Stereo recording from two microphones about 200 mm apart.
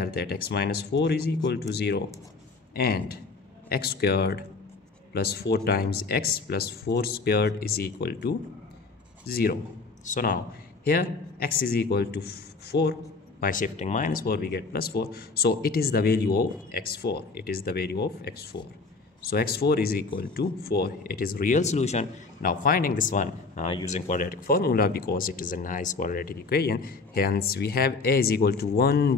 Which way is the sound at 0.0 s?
55° left (ahead or behind).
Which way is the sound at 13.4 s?
40° left (ahead or behind).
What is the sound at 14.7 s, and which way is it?
Speech, 50° left (ahead or behind).